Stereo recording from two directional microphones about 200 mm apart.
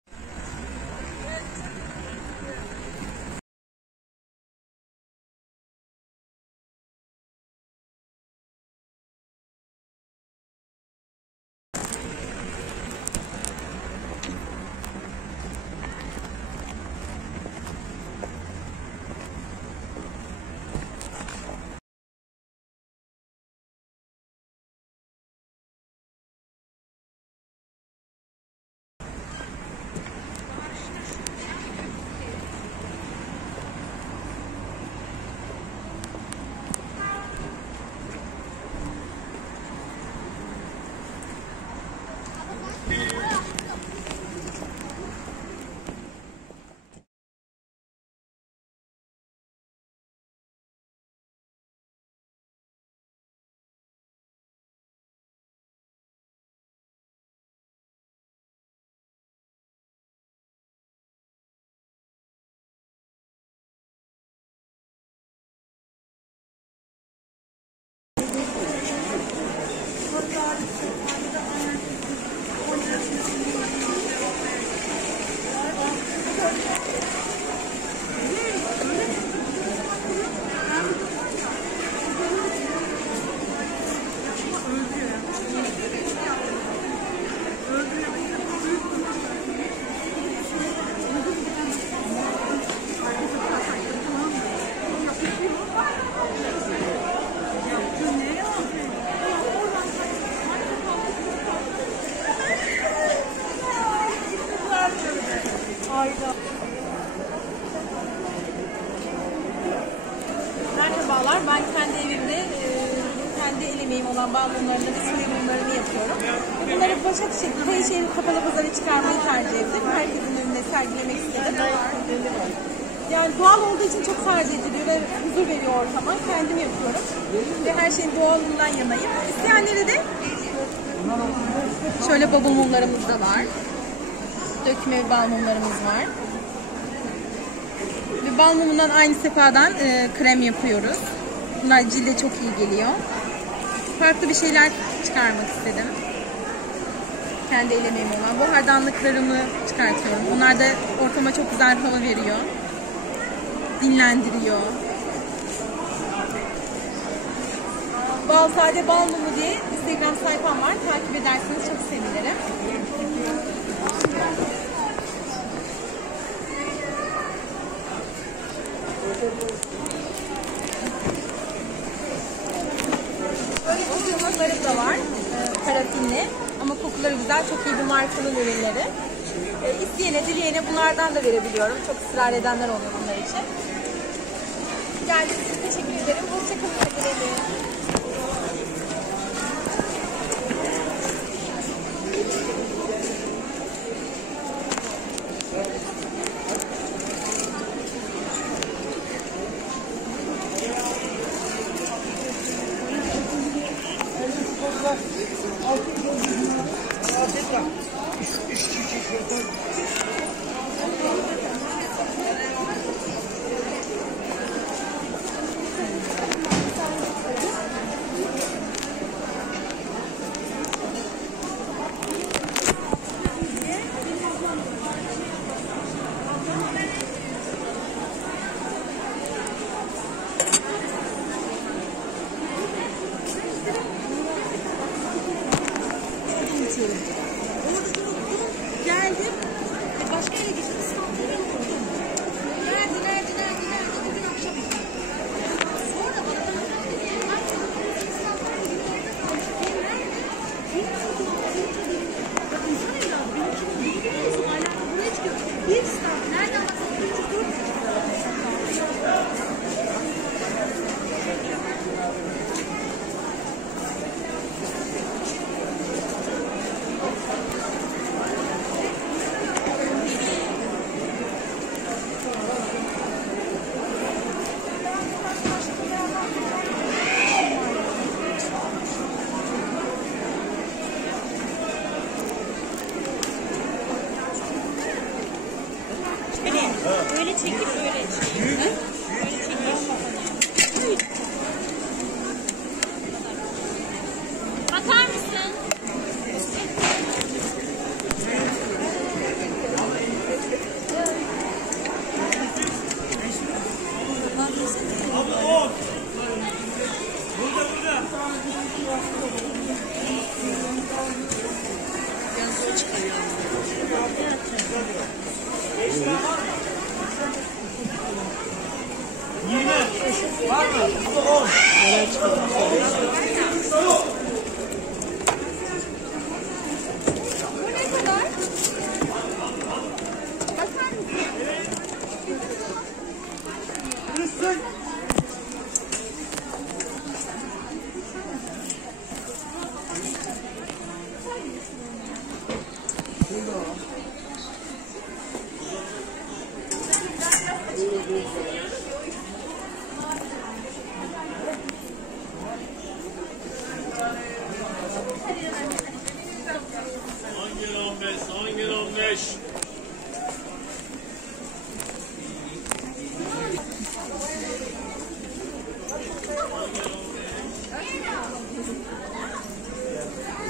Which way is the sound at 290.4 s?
45° left (ahead or behind).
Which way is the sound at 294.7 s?
25° right (ahead or behind).